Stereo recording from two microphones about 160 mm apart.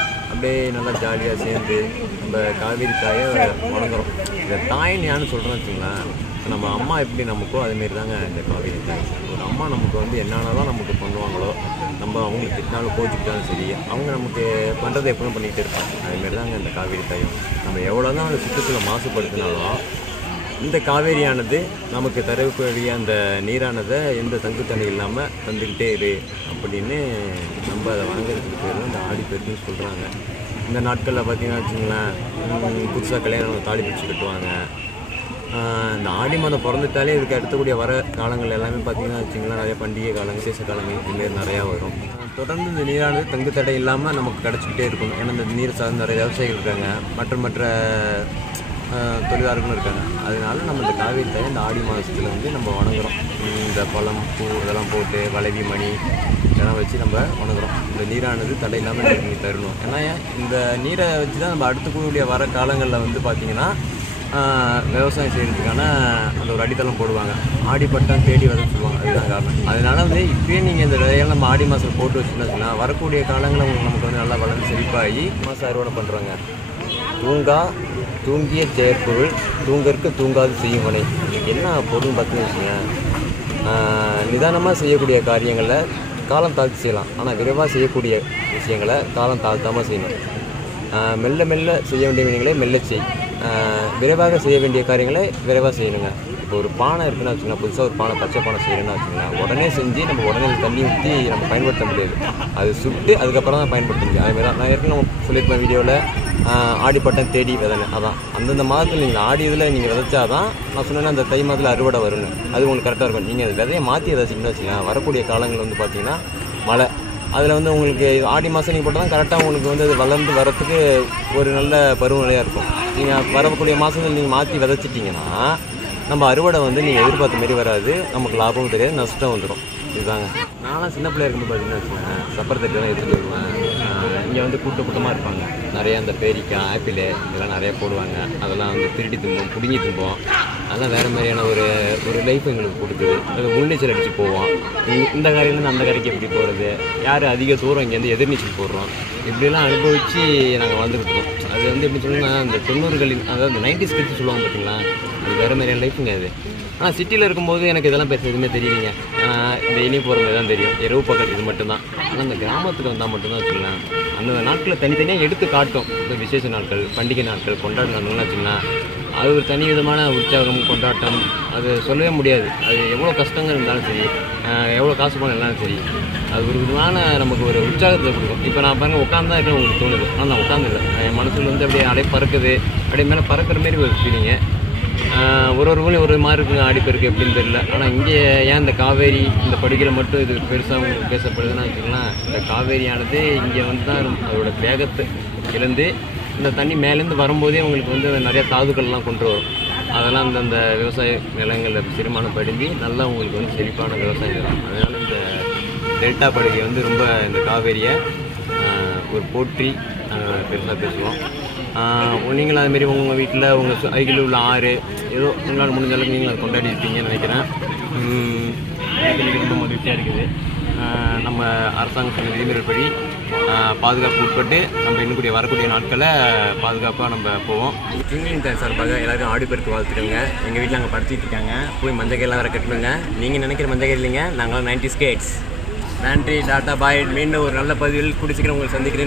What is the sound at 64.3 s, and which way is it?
Speech, 15° right (ahead or behind).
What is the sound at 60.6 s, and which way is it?
Speech, 15° right (ahead or behind).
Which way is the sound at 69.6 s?
20° right (ahead or behind).